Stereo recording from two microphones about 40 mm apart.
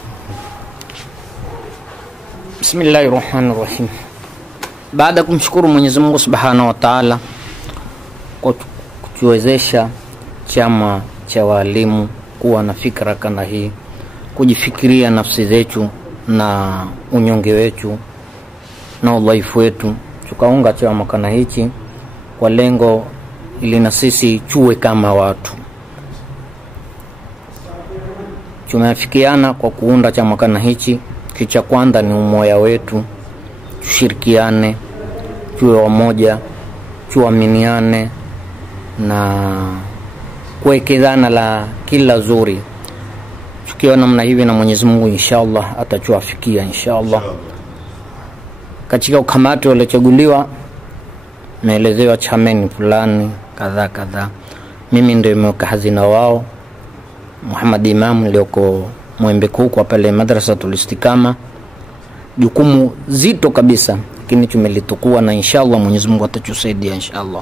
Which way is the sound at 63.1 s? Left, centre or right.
Right.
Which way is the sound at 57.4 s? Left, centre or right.
Right.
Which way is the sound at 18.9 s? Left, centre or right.
Right.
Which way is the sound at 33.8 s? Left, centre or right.
Right.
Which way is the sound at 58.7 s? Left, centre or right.
Right.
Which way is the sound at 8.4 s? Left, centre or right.
Right.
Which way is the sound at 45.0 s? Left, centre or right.
Right.